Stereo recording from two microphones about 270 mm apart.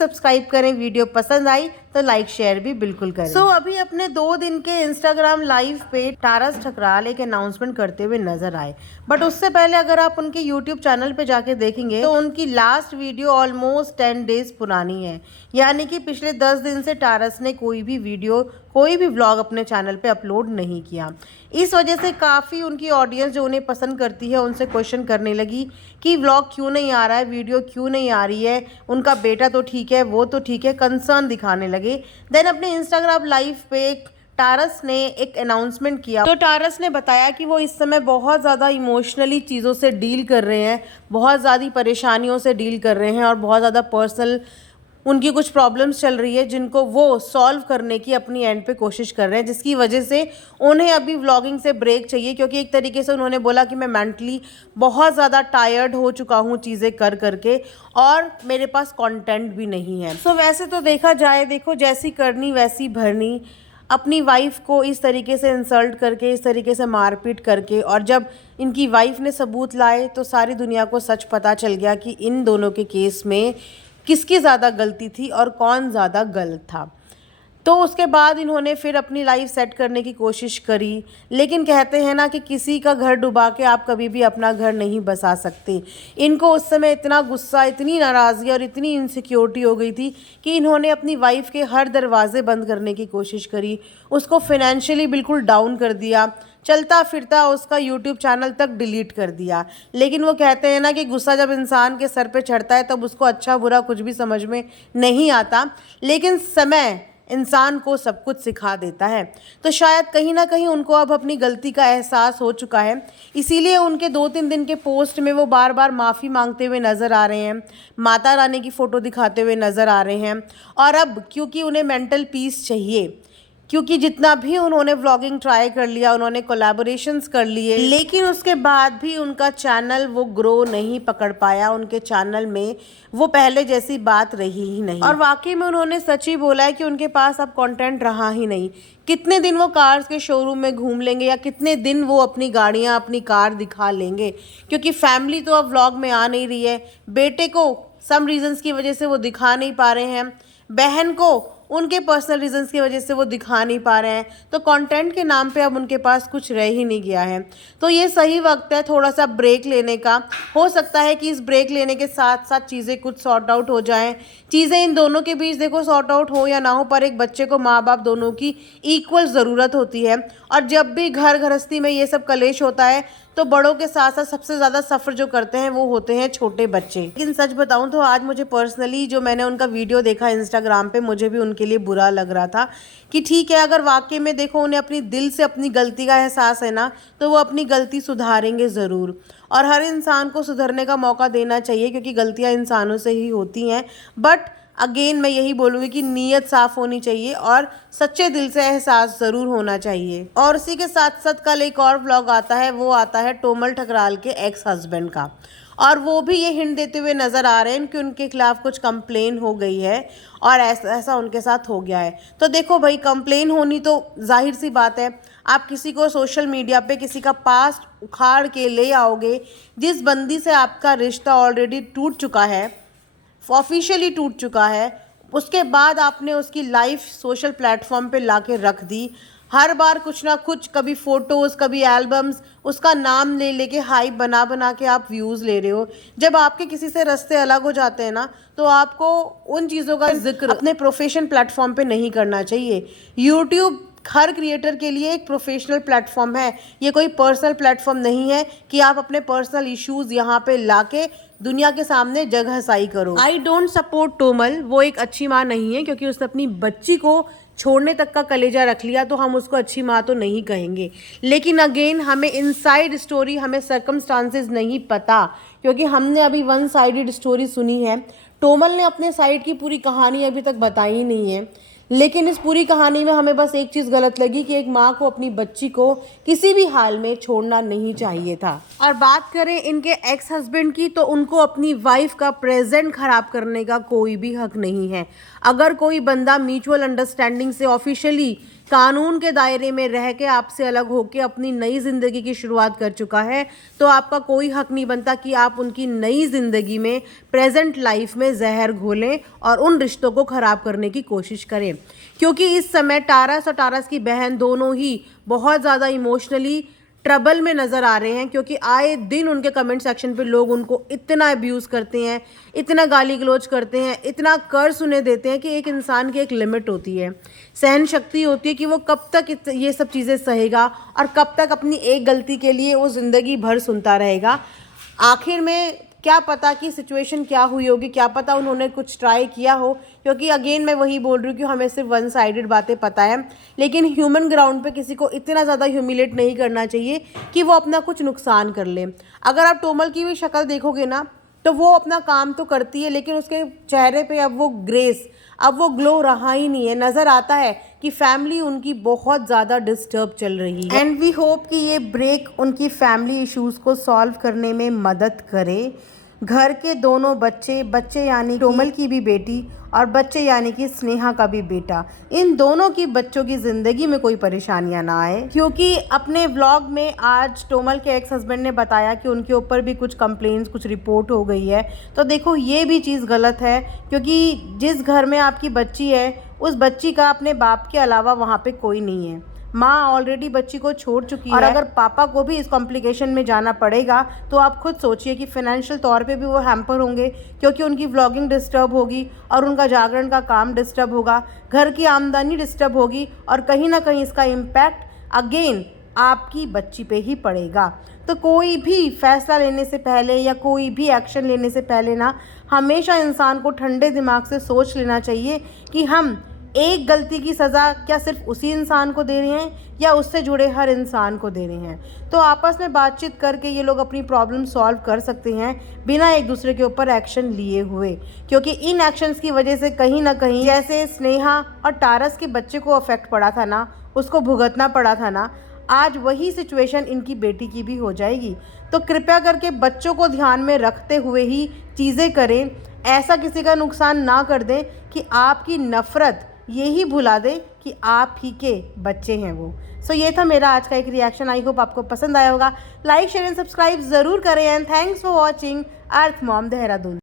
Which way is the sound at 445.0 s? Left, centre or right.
Centre.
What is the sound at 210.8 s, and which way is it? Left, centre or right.
A woman's voice, centre.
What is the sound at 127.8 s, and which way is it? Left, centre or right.
A woman's voice, centre.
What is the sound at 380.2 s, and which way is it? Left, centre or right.
A woman's voice, centre.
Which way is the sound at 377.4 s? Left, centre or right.
Left.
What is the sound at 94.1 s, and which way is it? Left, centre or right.
A woman's voice, centre.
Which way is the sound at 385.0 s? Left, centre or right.
Centre.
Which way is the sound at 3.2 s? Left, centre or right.
Centre.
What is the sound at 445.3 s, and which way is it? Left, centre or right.
A woman's voice, centre.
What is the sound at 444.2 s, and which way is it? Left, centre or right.
A woman's voice, centre.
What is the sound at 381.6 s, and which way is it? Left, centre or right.
A woman's voice, left.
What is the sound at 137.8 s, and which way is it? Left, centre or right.
A woman's voice, centre.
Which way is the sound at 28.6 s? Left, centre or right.
Centre.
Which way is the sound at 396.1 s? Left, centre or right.
Centre.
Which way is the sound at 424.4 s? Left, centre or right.
Centre.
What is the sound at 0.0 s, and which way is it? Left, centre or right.
A woman's voice, centre.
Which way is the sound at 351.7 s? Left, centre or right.
Left.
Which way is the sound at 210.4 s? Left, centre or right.
Centre.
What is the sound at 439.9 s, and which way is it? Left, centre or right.
A woman's voice, centre.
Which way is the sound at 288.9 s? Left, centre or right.
Centre.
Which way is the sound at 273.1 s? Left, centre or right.
Right.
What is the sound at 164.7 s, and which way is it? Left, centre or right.
Speech, centre.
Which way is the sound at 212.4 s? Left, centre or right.
Centre.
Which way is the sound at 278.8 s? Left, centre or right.
Centre.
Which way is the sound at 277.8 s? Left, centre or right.
Centre.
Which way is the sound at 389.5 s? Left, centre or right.
Centre.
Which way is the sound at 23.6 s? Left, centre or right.
Centre.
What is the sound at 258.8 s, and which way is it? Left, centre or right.
A woman's voice, centre.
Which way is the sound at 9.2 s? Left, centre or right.
Centre.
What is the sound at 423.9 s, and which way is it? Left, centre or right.
Speech, centre.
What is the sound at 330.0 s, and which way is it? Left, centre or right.
A woman's voice, centre.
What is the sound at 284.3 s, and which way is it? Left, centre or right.
A woman's voice, centre.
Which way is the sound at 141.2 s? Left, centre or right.
Centre.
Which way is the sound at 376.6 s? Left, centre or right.
Centre.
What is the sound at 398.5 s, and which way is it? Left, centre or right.
A woman's voice, centre.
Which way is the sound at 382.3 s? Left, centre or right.
Centre.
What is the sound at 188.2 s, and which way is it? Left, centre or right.
A woman's voice, centre.